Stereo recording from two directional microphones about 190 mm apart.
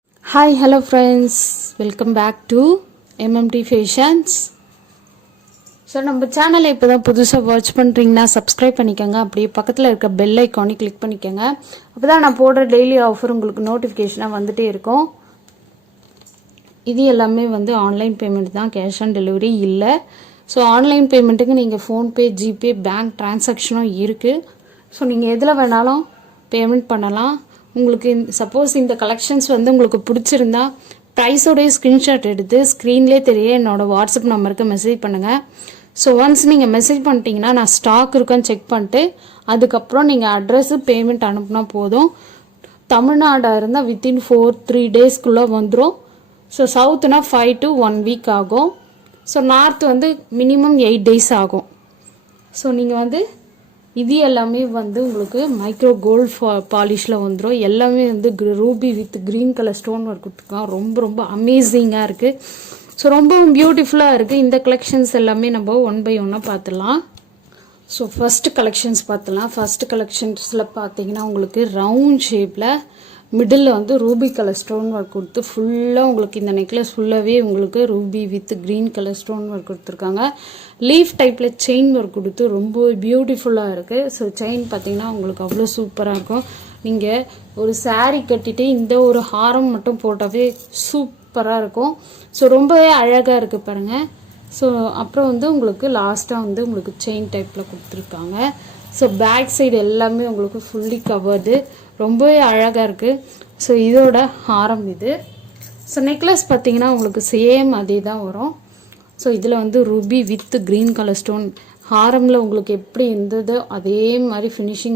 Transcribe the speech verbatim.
Hi hello ఫ్రెండ్ஸ், welcome back to MMT fashions. So நம்ம சேனலை இப்போ தான் புதுசாக வாட்ச் பண்ணுறீங்கன்னா சப்ஸ்கிரைப் பண்ணிக்கோங்க. அப்படியே பக்கத்தில் இருக்க பெல் ஐக்கானே கிளிக் பண்ணிக்கோங்க. அப்போ தான் நான் போடுற டெய்லி ஆஃபர் உங்களுக்கு நோட்டிஃபிகேஷனாக வந்துகிட்டே இருக்கும். இது எல்லாமே வந்து ஆன்லைன் பேமெண்ட் தான், கேஷ் ஆன் டெலிவரி இல்லை. ஸோ ஆன்லைன் பேமெண்ட்டுக்கு நீங்கள் ஃபோன்பே, ஜிபே, பேங்க் டிரான்சாக்ஷனும் இருக்குது. ஸோ நீங்கள் எதில் வேணாலும் பேமெண்ட் பண்ணலாம். உங்களுக்கு சப்போஸ் இந்த கலெக்ஷன்ஸ் வந்து உங்களுக்கு பிடிச்சிருந்தா ப்ரைஸோடைய ஸ்க்ரீன்ஷாட் எடுத்து ஸ்க்ரீன்லேயே தெரிய என்னோடய வாட்ஸ்அப் நம்பருக்கு மெசேஜ் பண்ணுங்கள். ஸோ ஒன்ஸ் நீங்கள் மெசேஜ் பண்ணிட்டீங்கன்னா நான் ஸ்டாக் இருக்கான்னு செக் பண்ணிட்டு அதுக்கப்புறம் நீங்கள் அட்ரெஸ்ஸு பேமெண்ட் அனுப்புனா போதும். தமிழ்நாடாக இருந்தால் வித்தின் ஃபோர் த்ரீ டேஸ்க்குள்ளே வந்துடும். So சவுத்துனா five to one week ஆகும். ஸோ நார்த் வந்து மினிமம் எயிட் டேஸ் ஆகும். ஸோ நீங்கள் வந்து இது எல்லாமே வந்து உங்களுக்கு மைக்ரோ கோல்ட் பாலிஷில் வந்துடும். எல்லாமே வந்து Ruby with green colour stone work கொடுத்துருக்கான். ரொம்ப ரொம்ப அமேசிங்காக இருக்குது. ஸோ ரொம்பவும் பியூட்டிஃபுல்லாக இருக்குது. இந்த கலெக்ஷன்ஸ் எல்லாமே நம்ம ஒன் பை ஒன்னாக பார்த்துடலாம். ஸோ ஃபஸ்ட்டு கலெக்ஷன்ஸ் பார்த்துலாம். ஃபஸ்ட்டு கலெக்ஷன்ஸில் பார்த்தீங்கன்னா உங்களுக்கு ரவுண்ட் ஷேப்பில் மிடில் வந்து ரூபி கலர் ஸ்டோன் ஒர்க் கொடுத்து ஃபுல்லாக உங்களுக்கு இந்த நெக்லஸ் ஃபுல்லாகவே உங்களுக்கு Ruby with green colour stone work கொடுத்துருக்காங்க. லீஃப் டைப்பில் செயின் ஒர்க் கொடுத்து ரொம்ப பியூட்டிஃபுல்லாக இருக்குது. ஸோ செயின் பார்த்தீங்கன்னா உங்களுக்கு அவ்வளோ சூப்பராக இருக்கும். நீங்கள் ஒரு சாரீ கட்டிட்டு இந்த ஒரு ஹாரம் மட்டும் போட்டாவே சூப்பராக இருக்கும். ஸோ ரொம்பவே அழகாக இருக்குது பாருங்கள். ஸோ அப்புறம் வந்து உங்களுக்கு லாஸ்ட்டாக வந்து உங்களுக்கு செயின் டைப்பில் கொடுத்துருக்காங்க. ஸோ பேக் சைடு எல்லாமே உங்களுக்கு ஃபுல்லி கவர்டு, ரொம்பவே அழகாக இருக்குது. ஸோ இதோட ஹாரம் இது. ஸோ நெக்லஸ் பார்த்தீங்கன்னா உங்களுக்கு சேம் அதே தான் வரும். ஸோ இதில் வந்து Ruby with green colour stone, ஹாரமில் உங்களுக்கு எப்படி இருந்ததோ அதே மாதிரி ஃபினிஷிங்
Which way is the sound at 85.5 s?
40° right (ahead or behind).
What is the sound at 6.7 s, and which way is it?
A woman's voice, 45° right (ahead or behind).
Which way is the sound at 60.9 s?
45° right (ahead or behind).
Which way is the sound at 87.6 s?
15° right (ahead or behind).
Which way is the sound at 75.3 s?
30° right (ahead or behind).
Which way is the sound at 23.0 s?
30° right (ahead or behind).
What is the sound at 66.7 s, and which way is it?
A woman's voice, 30° right (ahead or behind).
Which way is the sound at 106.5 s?
45° right (ahead or behind).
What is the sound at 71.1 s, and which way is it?
A woman's voice, 35° right (ahead or behind).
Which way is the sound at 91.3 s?
15° right (ahead or behind).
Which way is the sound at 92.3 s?
35° right (ahead or behind).